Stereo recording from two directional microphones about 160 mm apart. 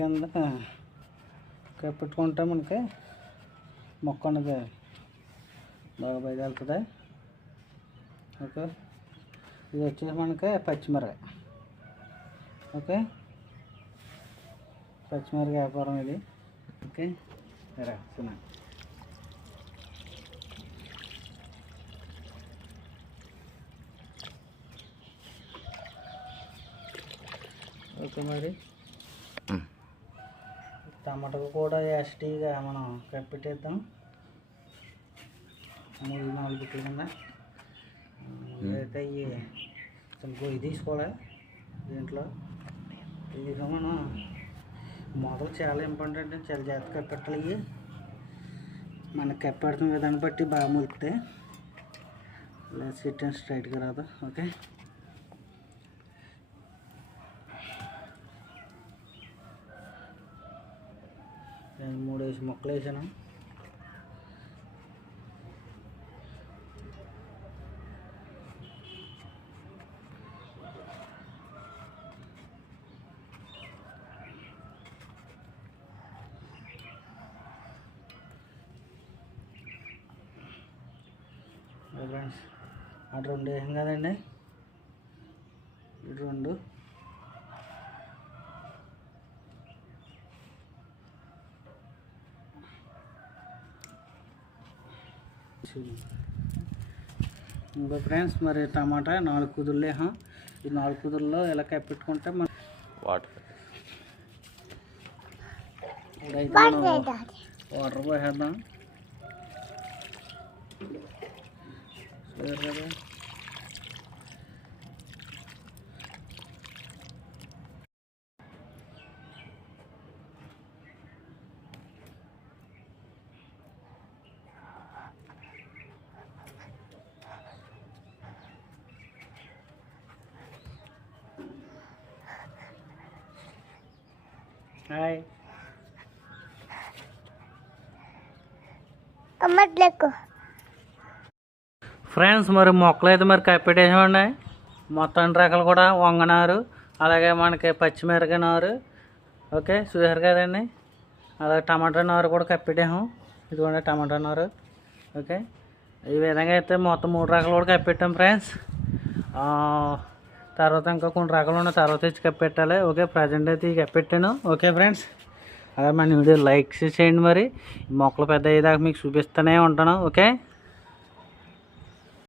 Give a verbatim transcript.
కింద కప్పుకుంటే మనకి మొక్క అనేది బాగా బయట వెళ్తుంది. ఓకే, ఇది వచ్చేసి మనకి పచ్చిమిరకాయ. ఓకే, పచ్చిమిరకాయ వ్యాపారం ఇది. ఓకే, రాస్తున్నా. ఓకే, మరి టమాటాకు కూడా ఎస్టీగా మనం కప్పెట్టేద్దాం. మూడు నాలుగు బిట్లు కింద అయితే అవి గొయ్యి తీసుకోవాలి. దీంట్లో ఇది మనం మొదలు చాలా ఇంపార్టెంట్, చాలా జాగ్రత్త కప్పెట్టాలి. ఇవి మనకి కప్పెడుతున్న విధాన్ని బట్టి బాగా మొలుస్తాయి, లేదా సిట్ అండ్ స్ట్రైట్గా రాదు. ఓకే, మూడు వేసి మొక్కలు వేసాను. ఫ్రెండ్స్, అటు రెండు వేసాం కదండి, ఇటు రెండు ఇంకా ఫ్రెండ్స్. మరి టమాటా నాలుగు కుదురులే. ఈ నాలుగు కుదురులో ఇలా కప్పెట్టుకుంటే మన వాటర్ ఇప్పుడైతే వాటర్ పోసేద్దాం. కదా హాయ్ ఫ్రెండ్స్, మరి మొక్కలు అయితే మరి కప్పెట్టేసామండి. మొత్తం రకాలు కూడా వంగనారు, అలాగే మనకి పచ్చిమిరకాయ నారు. ఓకే, చూసారు కదండి. అలాగే టమాటా నారు కూడా కప్పెట్టాము. ఇదిగోండి టమాటా నారు. ఓకే, ఈ విధంగా అయితే మొత్తం మూడు రకాలు కూడా కప్పెట్టాం ఫ్రెండ్స్. తర్వాత ఇంకా కొన్ని రకాలు ఉన్న తర్వాత ఇచ్చి కప్పెట్టాలి. ఓకే, ప్రజెంట్ అయితే ఇవి కప్పెట్టాను. ఓకే ఫ్రెండ్స్, అలాగే మన వీడియో లైక్ చేయండి. మరి మొక్కలు పెద్ద అయ్యేదాకా మీకు చూపిస్తూనే ఉంటాను. ఓకే.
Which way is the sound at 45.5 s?
65° left (ahead or behind).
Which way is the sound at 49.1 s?
90° left.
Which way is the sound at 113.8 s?
25° left (ahead or behind).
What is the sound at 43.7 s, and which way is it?
Speech, 60° left (ahead or behind).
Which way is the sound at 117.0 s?
30° left (ahead or behind).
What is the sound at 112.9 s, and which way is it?
Water, 5° left (ahead or behind).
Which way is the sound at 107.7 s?
90° left.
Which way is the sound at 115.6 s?
5° left (ahead or behind).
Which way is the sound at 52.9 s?
90° left.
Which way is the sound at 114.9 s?
25° left (ahead or behind).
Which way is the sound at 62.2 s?
45° left (ahead or behind).